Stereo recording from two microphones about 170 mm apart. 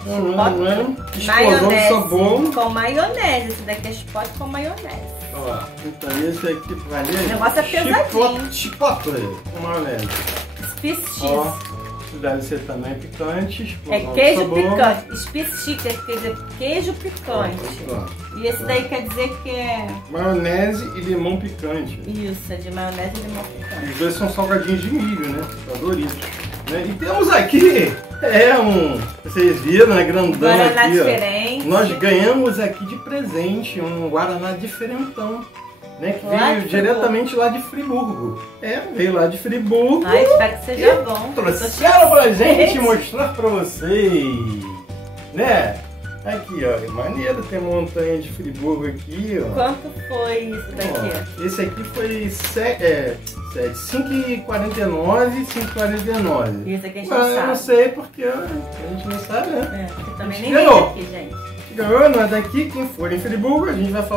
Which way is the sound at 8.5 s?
Centre (ahead or behind).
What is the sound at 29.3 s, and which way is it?
Speech, centre (ahead or behind).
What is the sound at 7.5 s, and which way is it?
A woman's voice, 15° right (ahead or behind).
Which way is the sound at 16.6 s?
10° right (ahead or behind).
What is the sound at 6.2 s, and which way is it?
A woman's voice, centre (ahead or behind).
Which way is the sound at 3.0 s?
15° right (ahead or behind).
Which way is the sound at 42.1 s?
10° left (ahead or behind).